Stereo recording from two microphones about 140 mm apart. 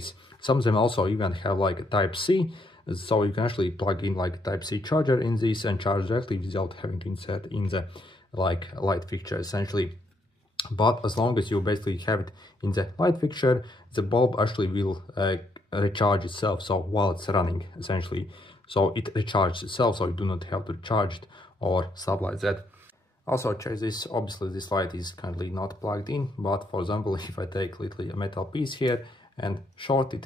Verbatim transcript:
Some of them also even have like Type C, so you can actually plug in like Type C charger in this and charge directly without having to insert in the like light fixture essentially. But as long as you basically have it in the light fixture, the bulb actually will uh, recharge itself, so while it's running essentially. So it recharges itself, so you do not have to charge it or stuff like that. Also check this, obviously this light is currently not plugged in, but for example if I take literally a metal piece here and short it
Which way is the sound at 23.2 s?
20° left (ahead or behind).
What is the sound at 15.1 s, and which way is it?
Speech, 35° left (ahead or behind).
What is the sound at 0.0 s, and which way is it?
Speech, 35° left (ahead or behind).